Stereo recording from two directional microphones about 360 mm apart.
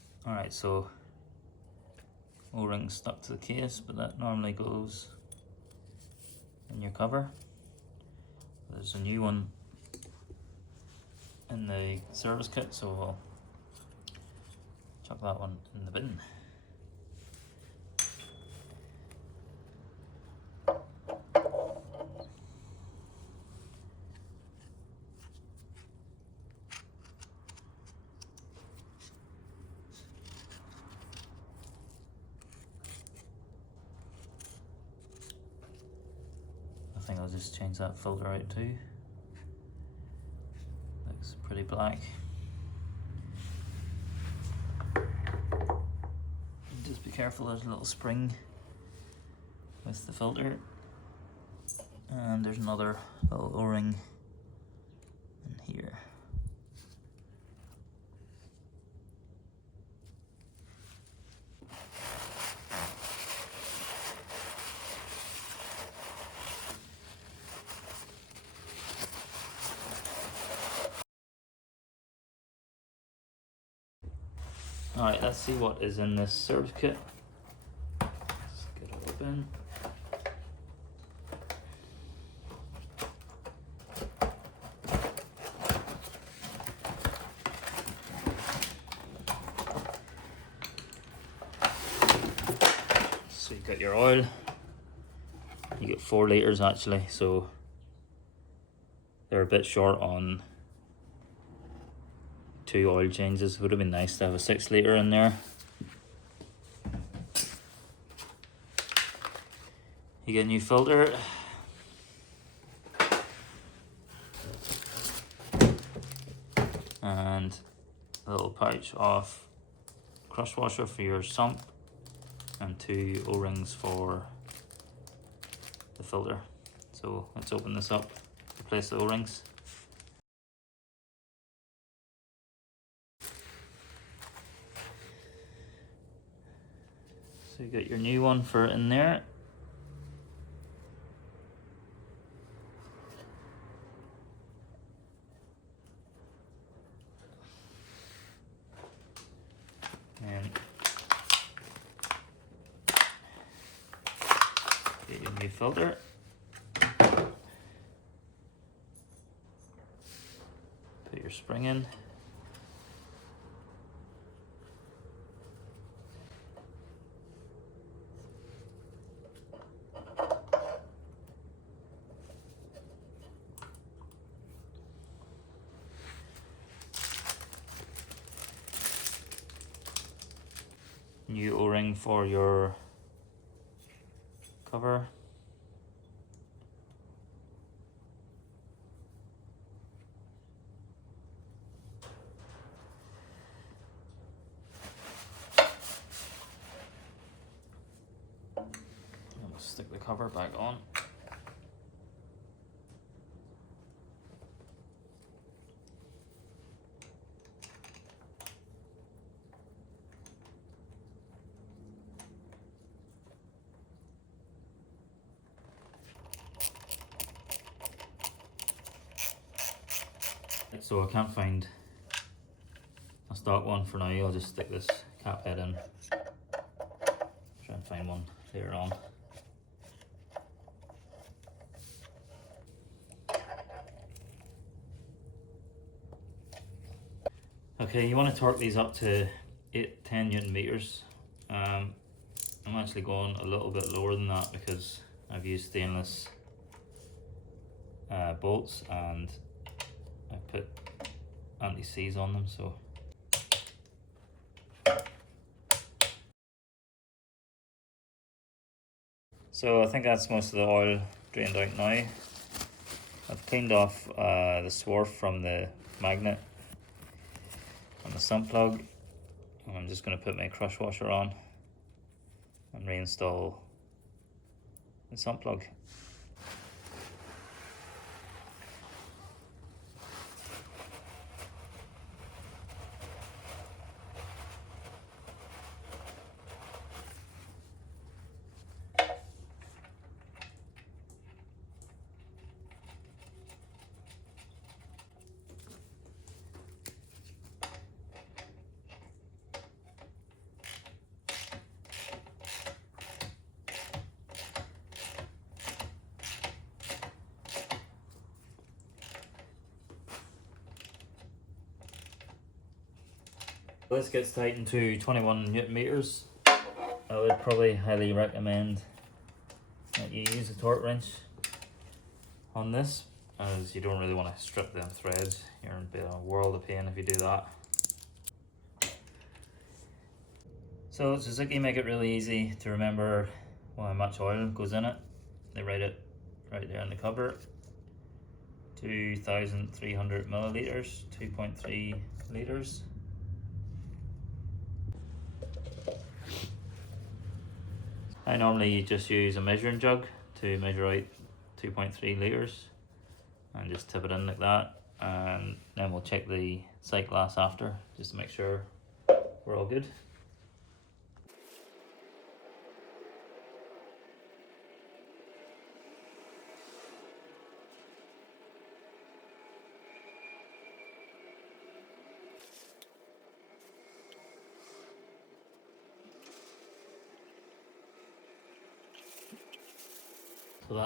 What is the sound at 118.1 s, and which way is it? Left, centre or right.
Speech, centre.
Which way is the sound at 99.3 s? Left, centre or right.
Centre.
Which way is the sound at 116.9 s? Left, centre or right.
Centre.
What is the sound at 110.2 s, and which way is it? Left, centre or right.
Speech, centre.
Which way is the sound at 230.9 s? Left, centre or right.
Centre.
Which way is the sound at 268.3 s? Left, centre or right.
Centre.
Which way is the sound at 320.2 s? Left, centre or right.
Centre.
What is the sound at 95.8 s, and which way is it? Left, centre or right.
Speech, centre.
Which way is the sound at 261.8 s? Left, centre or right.
Centre.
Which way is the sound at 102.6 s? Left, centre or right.
Centre.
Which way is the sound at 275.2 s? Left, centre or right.
Centre.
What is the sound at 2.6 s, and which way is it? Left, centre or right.
Speech, centre.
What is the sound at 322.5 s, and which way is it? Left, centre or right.
Speech, centre.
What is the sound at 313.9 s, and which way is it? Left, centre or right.
Speech, centre.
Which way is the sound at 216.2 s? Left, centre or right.
Centre.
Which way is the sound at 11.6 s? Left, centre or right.
Centre.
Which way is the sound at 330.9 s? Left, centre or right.
Centre.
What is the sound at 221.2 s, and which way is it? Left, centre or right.
Camera, centre.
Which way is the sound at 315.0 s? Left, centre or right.
Centre.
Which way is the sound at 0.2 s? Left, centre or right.
Centre.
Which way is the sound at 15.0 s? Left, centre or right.
Centre.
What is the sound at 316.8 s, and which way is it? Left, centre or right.
Speech, centre.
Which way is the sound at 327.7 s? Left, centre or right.
Centre.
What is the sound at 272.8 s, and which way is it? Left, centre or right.
Speech, centre.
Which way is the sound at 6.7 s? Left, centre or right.
Centre.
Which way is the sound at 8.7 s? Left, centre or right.
Centre.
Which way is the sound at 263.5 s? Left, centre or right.
Centre.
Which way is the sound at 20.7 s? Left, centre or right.
Centre.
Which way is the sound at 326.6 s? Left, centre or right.
Centre.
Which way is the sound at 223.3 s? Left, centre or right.
Centre.